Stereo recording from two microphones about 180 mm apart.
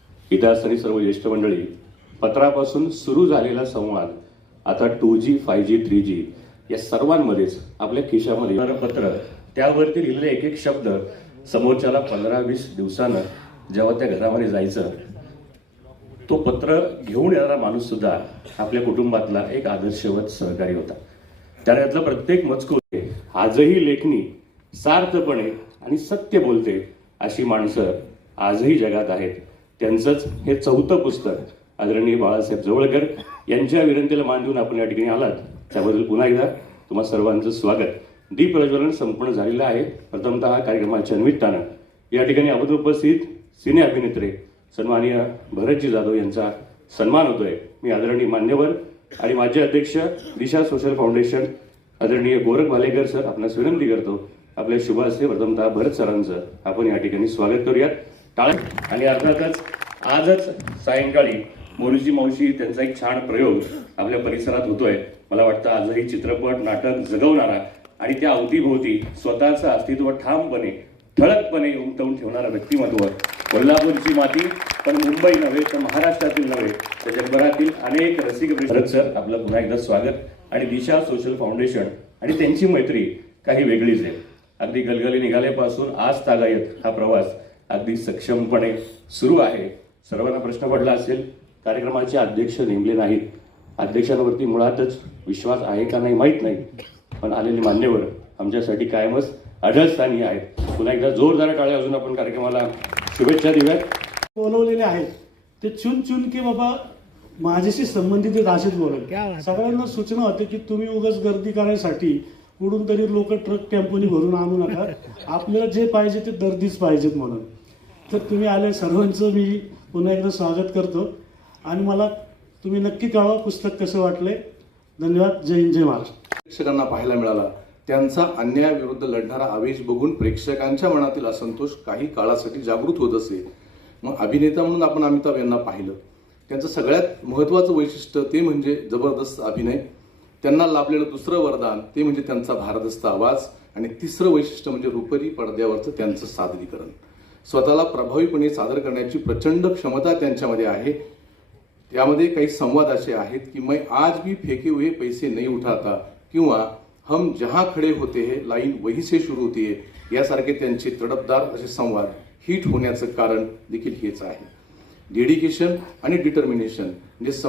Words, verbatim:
विद्यार्थी सर्व ज्येष्ठ मंडळी, पत्रापासून सुरू झालेला संवाद आता to G five G three G या सर्वांमध्येच आपल्या खिशामध्ये येणारं पत्र, त्यावरती लिहिलेले एक एक शब्द समोरच्याला पंधरा वीस दिवसानं जेव्हा त्या घरामध्ये जायचं, तो पत्र घेऊन येणारा माणूस सुद्धा आपल्या कुटुंबातला एक आदर्शवत सहकारी होता. त्यातला प्रत्येक मजकूर आजही लेखणी सार्थपणे आणि सत्य बोलते अशी माणसं आजही जगात आहेत. त्यांचंच हे चौथं पुस्तक आदरणीय बाळासाहेब जवळकर यांच्या विनंतीला मान देऊन आपण या ठिकाणी आलात, त्याबद्दल पुन्हा एकदा तुम्हा सर्वांचं स्वागत. दीप प्रज्वलन संपूर्ण झालेलं आहे. प्रथमतः कार्यक्रमाच्या निमित्तानं या ठिकाणी अवध उपस्थित सिने अभिनेत्री सन्माननीय भरतजी जाधव यांचा सन्मान होतोय. मी आदरणीय मान्यवर आणि माझे अध्यक्ष दिशा सोशल फाउंडेशन आदरणीय गोरख भालेकर सर आपणास विनंती करतो, आपल्या शुभ हस्ते प्रथमतः भरत सरांचं आपण या ठिकाणी स्वागत करूयात. टाळ आणि अर्थातच आजच सायंकाळी मोरूची मावशी त्यांचा एक छान प्रयोग आपल्या परिसरात होतोय. मला वाटतं आजही चित्रपट नाटक जगवणारा आणि त्या अवतीभोवती स्वतःचं अस्तित्व ठामपणे ठळकपणे उमटवून ठेवणारा व्यक्तिमत्व, कोल्हापूरची माती पण मुंबई नव्हे तर महाराष्ट्रातील नव्हे तर जगभरातील अनेक रसिक भरत सर आपलं पुन्हा एकदा स्वागत. आणि दिशा सोशल फाउंडेशन आणि त्यांची मैत्री काही वेगळीच आहे. अगदी गलगली निघाल्यापासून आज तागायत हा प्रवास अगदी सक्षमपणे सुरू आहे. सर्वांना प्रश्न पडला असेल, कार्यक्रमाचे अध्यक्ष नेमले नाहीत, अध्यक्षांवरती मुळातच विश्वास आहे का नाही माहीत नाही, पण आलेले मान्यवर आमच्यासाठी कायमच अढळस्थानी आहेत. पुन्हा एकदा जोरदार टाळ्या अजून आपण कार्यक्रमाला शुभेच्छा देऊयात. बोलवलेले आहेत ते चुन चुन की बाबा माझ्याशी संबंधित असेच बोलवले. सगळ्यांना सूचना होते की तुम्ही उगाच गर्दी करण्यासाठी कुठून तरी लोक ट्रक टेम्पोनी भरून आणू नका, आपल्याला जे पाहिजे ते दर्दीच पाहिजेत म्हणून. तर तुम्ही आले सर्वांचं मी पुन्हा एकदा स्वागत करतो आणि मला तुम्ही नक्की कळवा पुस्तक कसं वाटलंय. धन्यवाद. जय हिंद, जय महाराष्ट्र. प्रेक्षकांना पाहायला मिळाला त्यांचा अन्यायाविरुद्ध लढणारा आवेश बघून प्रेक्षकांच्या मनातील असंतोष काही काळासाठी जागृत होत असे. मग अभिनेता म्हणून आपण अमिताभ यांना पाहिलं. त्यांचं सगळ्यात महत्त्वाचं वैशिष्ट्य ते म्हणजे जबरदस्त अभिनय. त्यांना लाभलेलं दुसरं वरदान ते म्हणजे त्यांचा भारदस्त आवाज आणि तिसरं वैशिष्ट्य म्हणजे रुपरी पडद्यावरचं त्यांचं सादरीकरण. स्वतःला प्रभावीपणे सादर करण्याची प्रचंड क्षमता त्यांच्यामध्ये आहे. यामध्ये काही संवाद असे आहेत की मैं आज भी फेंके हुए पैसे नहीं उठाता किंवा हम जहां खडे होते हैं लाईन वही से शुरू होती है यासारखे त्यांचे तडफदार असे संवाद हिट होण्याचं कारण देखील हेच आहे. डेडिकेशन आणि डिटर्मिनेशन म्हणजे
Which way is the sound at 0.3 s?
25° right (ahead or behind).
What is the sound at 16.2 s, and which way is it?
A man's voice, 65° right (ahead or behind).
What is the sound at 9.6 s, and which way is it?
A man's voice, 60° right (ahead or behind).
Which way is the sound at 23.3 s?
25° right (ahead or behind).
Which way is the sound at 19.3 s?
55° right (ahead or behind).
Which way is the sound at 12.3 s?
60° right (ahead or behind).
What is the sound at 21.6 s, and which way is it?
A man's voice, 60° right (ahead or behind).